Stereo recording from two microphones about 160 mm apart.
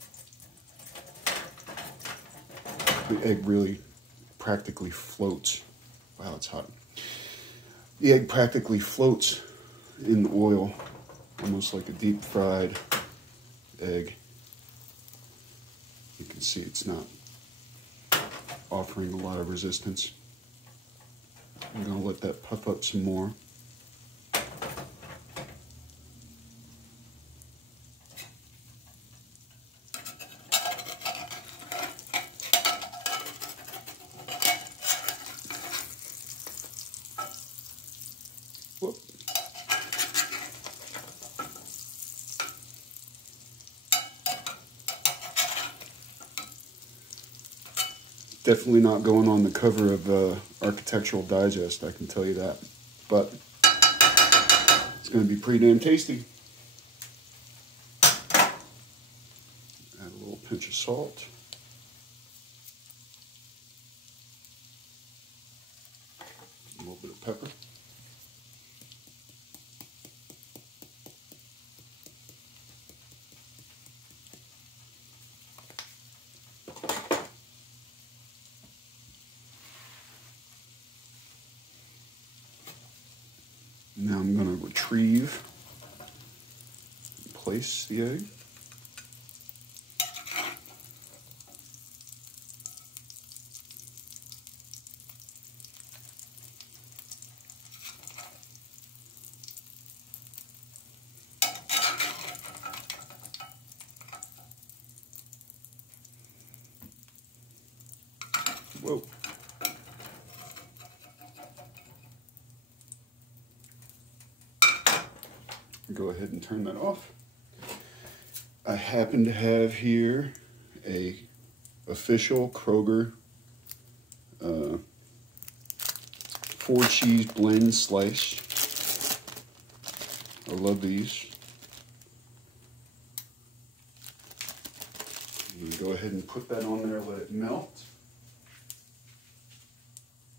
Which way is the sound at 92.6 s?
30° left (ahead or behind).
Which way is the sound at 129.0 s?
20° right (ahead or behind).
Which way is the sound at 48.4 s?
20° right (ahead or behind).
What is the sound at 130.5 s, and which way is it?
Speech, 30° right (ahead or behind).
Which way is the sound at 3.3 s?
20° right (ahead or behind).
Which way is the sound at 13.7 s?
25° right (ahead or behind).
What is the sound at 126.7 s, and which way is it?
Speech, 25° right (ahead or behind).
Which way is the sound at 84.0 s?
20° right (ahead or behind).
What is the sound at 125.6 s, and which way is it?
Crumpling, 20° right (ahead or behind).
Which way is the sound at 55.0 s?
25° right (ahead or behind).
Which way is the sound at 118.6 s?
40° right (ahead or behind).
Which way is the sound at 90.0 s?
35° left (ahead or behind).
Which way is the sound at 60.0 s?
20° right (ahead or behind).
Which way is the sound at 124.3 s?
30° right (ahead or behind).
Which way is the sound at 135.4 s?
40° right (ahead or behind).